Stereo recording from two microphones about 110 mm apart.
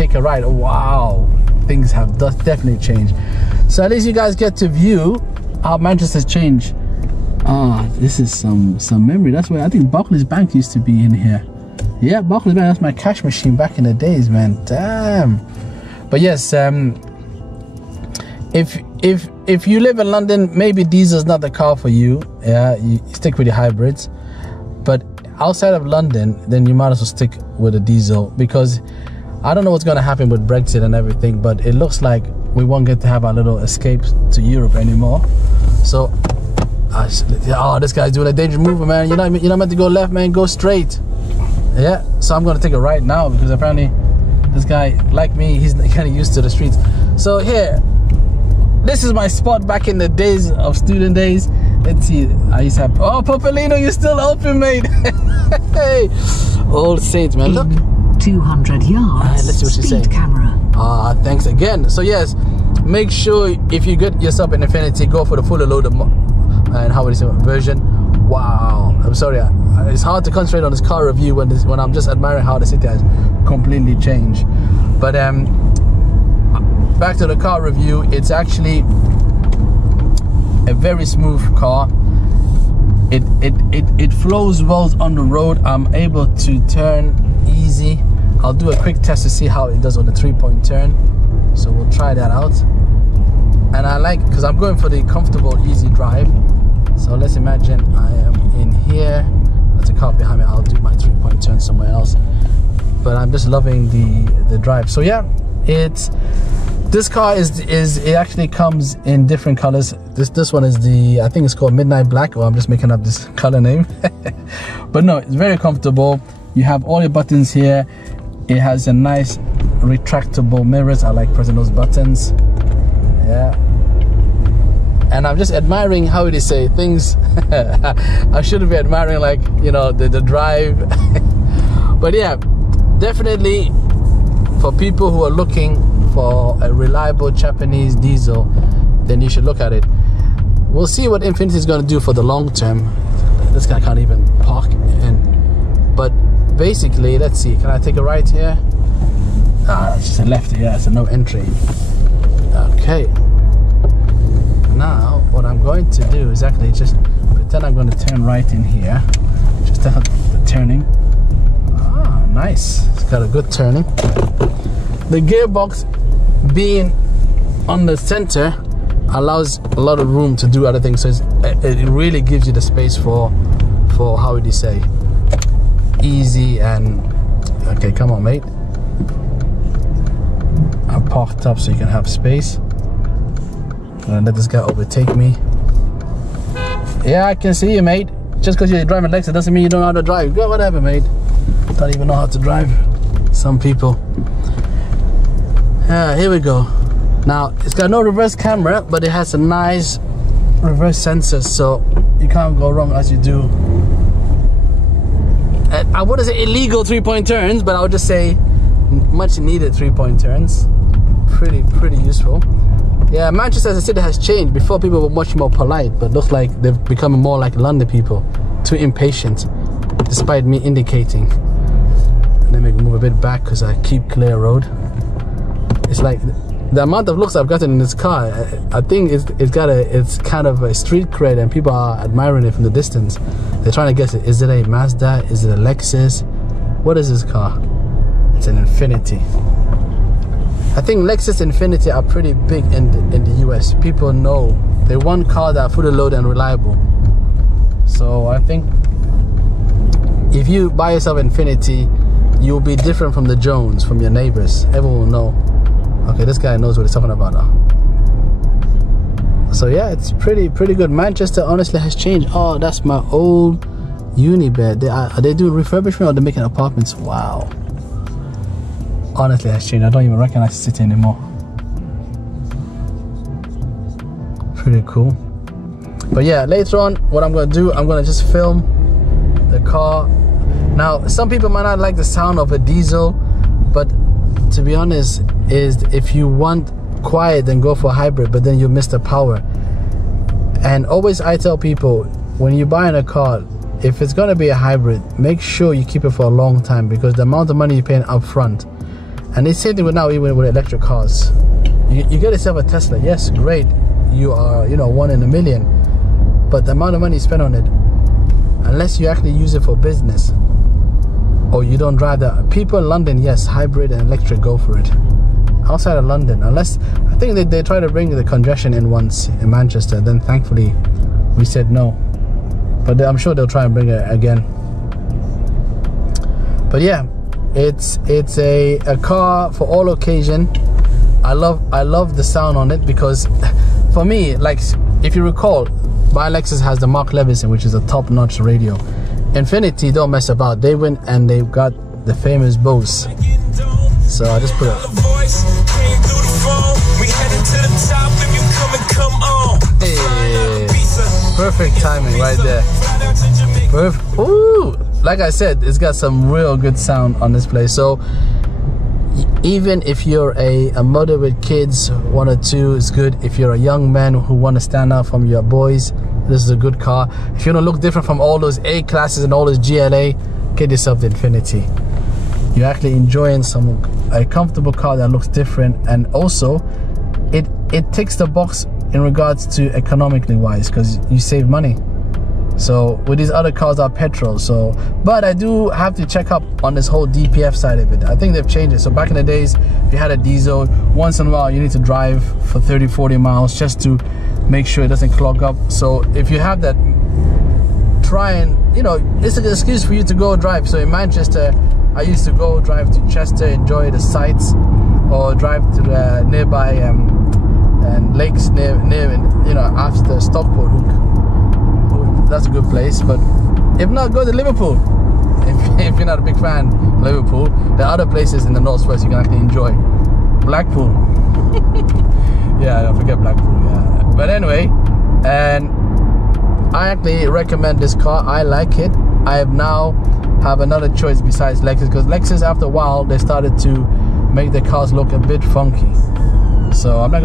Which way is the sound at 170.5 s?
Centre (ahead or behind).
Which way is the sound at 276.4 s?
45° left (ahead or behind).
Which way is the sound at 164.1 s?
55° left (ahead or behind).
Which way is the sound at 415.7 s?
Centre (ahead or behind).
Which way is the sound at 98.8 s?
Centre (ahead or behind).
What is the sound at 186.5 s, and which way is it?
Speech, centre (ahead or behind).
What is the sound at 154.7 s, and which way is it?
Speech, centre (ahead or behind).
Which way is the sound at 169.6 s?
50° left (ahead or behind).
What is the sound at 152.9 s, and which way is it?
Speech, 40° left (ahead or behind).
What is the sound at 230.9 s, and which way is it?
Speech, 45° left (ahead or behind).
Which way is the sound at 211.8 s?
35° left (ahead or behind).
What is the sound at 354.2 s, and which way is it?
Speech, centre (ahead or behind).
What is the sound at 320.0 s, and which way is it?
Speech, 40° left (ahead or behind).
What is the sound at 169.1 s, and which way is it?
Speech, 45° left (ahead or behind).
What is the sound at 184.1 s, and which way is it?
Speech, centre (ahead or behind).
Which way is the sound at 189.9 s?
40° left (ahead or behind).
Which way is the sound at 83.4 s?
Centre (ahead or behind).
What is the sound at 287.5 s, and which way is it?
Speech, centre (ahead or behind).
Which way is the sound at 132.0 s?
40° left (ahead or behind).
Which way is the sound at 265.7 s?
30° left (ahead or behind).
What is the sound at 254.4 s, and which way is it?
Speech, centre (ahead or behind).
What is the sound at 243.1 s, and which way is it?
Music, centre (ahead or behind).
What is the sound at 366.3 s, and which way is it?
Speech, 40° left (ahead or behind).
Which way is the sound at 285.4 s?
45° left (ahead or behind).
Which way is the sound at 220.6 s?
45° left (ahead or behind).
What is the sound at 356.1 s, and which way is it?
Speech, centre (ahead or behind).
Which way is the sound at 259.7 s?
40° left (ahead or behind).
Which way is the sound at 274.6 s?
Centre (ahead or behind).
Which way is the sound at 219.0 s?
45° left (ahead or behind).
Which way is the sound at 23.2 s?
Centre (ahead or behind).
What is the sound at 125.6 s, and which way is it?
Speech, 40° left (ahead or behind).